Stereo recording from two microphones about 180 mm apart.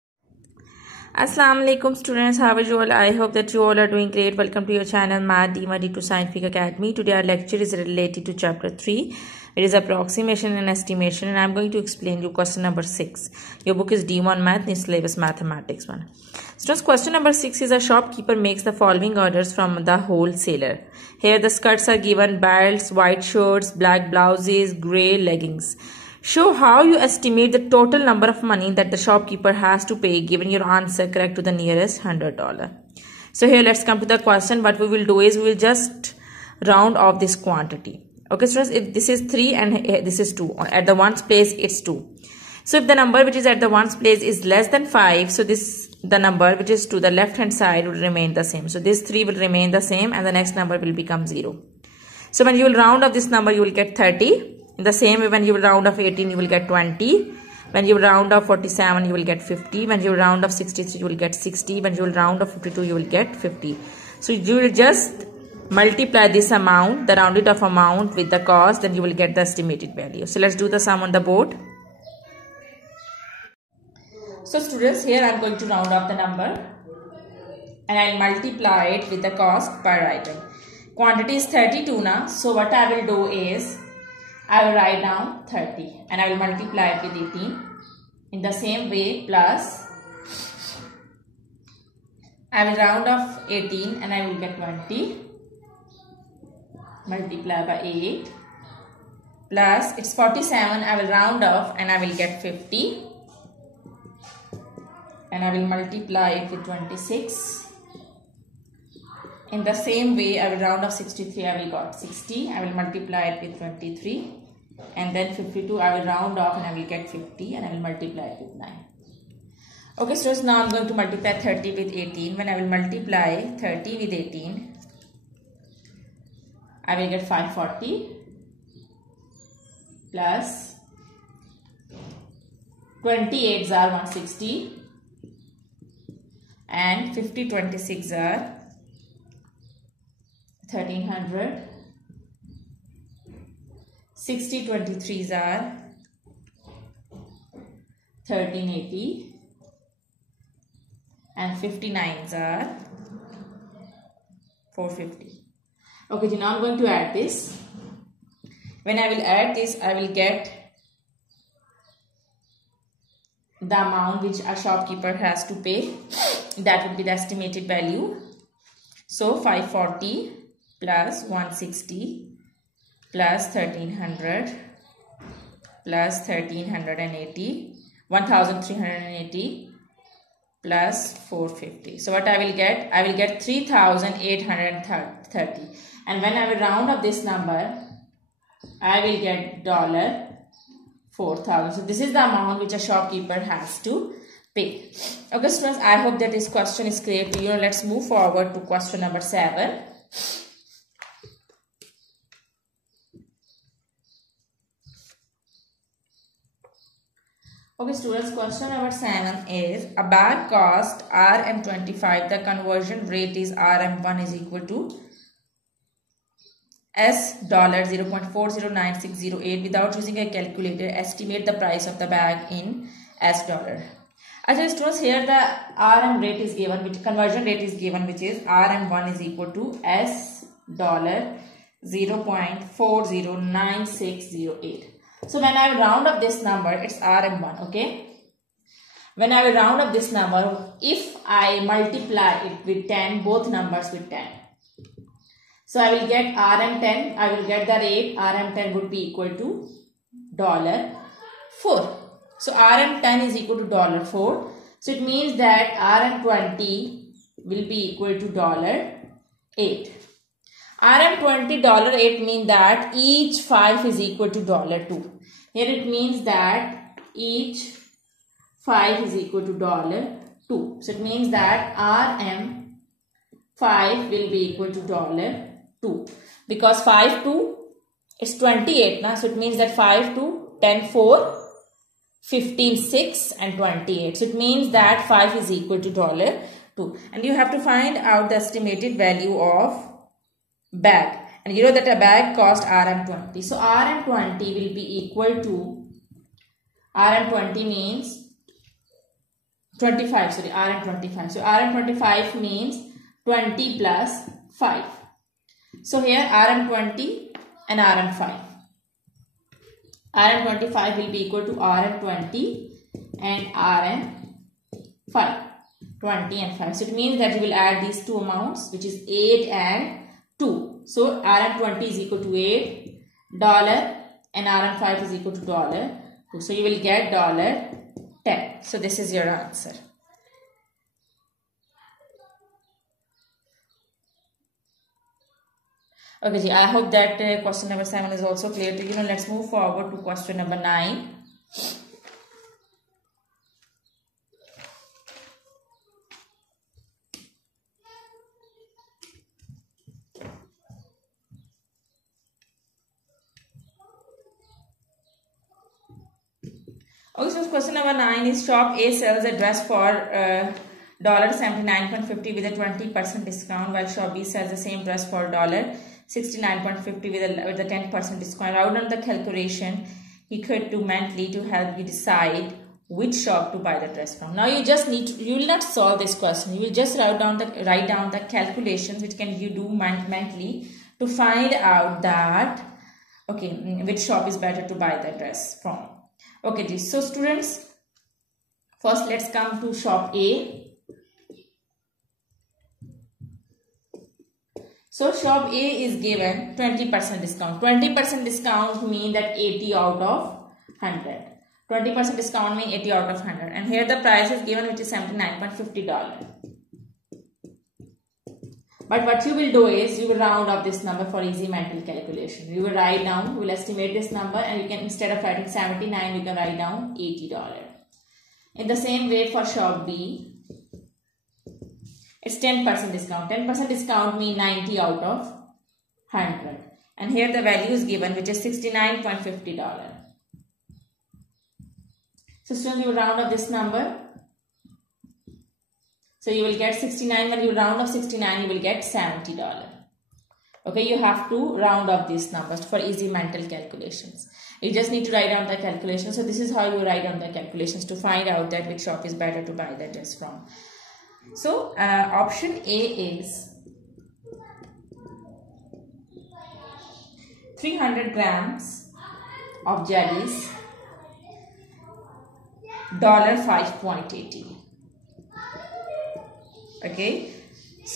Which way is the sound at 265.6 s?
30° right (ahead or behind).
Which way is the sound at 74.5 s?
50° right (ahead or behind).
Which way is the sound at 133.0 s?
35° right (ahead or behind).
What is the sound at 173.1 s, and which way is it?
A woman's voice, 55° right (ahead or behind).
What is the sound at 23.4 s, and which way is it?
A woman's voice, 20° right (ahead or behind).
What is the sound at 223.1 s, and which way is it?
A woman's voice, 55° right (ahead or behind).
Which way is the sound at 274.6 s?
35° right (ahead or behind).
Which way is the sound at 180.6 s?
55° right (ahead or behind).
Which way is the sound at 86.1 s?
60° right (ahead or behind).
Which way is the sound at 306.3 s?
40° right (ahead or behind).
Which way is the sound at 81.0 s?
55° right (ahead or behind).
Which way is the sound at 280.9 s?
35° right (ahead or behind).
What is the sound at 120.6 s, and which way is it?
A woman's voice, 40° right (ahead or behind).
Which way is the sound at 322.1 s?
30° right (ahead or behind).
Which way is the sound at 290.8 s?
55° right (ahead or behind).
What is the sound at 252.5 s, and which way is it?
A woman's voice, 35° right (ahead or behind).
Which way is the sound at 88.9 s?
45° right (ahead or behind).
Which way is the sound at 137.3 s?
50° right (ahead or behind).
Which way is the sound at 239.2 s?
40° right (ahead or behind).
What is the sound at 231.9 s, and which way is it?
Speech, 55° right (ahead or behind).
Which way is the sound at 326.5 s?
55° right (ahead or behind).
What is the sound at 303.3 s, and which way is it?
A woman's voice, 35° right (ahead or behind).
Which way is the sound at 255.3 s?
35° right (ahead or behind).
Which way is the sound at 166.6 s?
50° right (ahead or behind).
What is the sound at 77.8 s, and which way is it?
A woman's voice, 55° right (ahead or behind).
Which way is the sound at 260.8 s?
40° right (ahead or behind).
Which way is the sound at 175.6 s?
50° right (ahead or behind).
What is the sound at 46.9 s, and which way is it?
A woman's voice, 15° right (ahead or behind).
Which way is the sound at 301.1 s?
35° right (ahead or behind).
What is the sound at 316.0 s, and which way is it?
A woman's voice, 45° right (ahead or behind).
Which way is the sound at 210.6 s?
50° right (ahead or behind).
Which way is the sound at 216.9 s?
45° right (ahead or behind).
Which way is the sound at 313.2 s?
35° right (ahead or behind).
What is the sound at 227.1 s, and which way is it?
A woman's voice, 40° right (ahead or behind).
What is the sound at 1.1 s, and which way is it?
A woman's voice, 20° right (ahead or behind).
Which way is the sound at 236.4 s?
50° right (ahead or behind).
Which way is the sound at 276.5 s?
35° right (ahead or behind).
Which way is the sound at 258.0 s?
50° right (ahead or behind).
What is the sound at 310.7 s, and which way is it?
A woman's voice, 40° right (ahead or behind).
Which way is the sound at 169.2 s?
50° right (ahead or behind).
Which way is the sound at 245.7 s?
40° right (ahead or behind).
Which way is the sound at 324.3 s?
40° right (ahead or behind).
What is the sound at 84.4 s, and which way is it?
A woman's voice, 50° right (ahead or behind).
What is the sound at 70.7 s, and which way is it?
Speech, 15° right (ahead or behind).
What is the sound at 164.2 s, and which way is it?
A woman's voice, 50° right (ahead or behind).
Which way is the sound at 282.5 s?
35° right (ahead or behind).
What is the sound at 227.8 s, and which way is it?
Speech, 55° right (ahead or behind).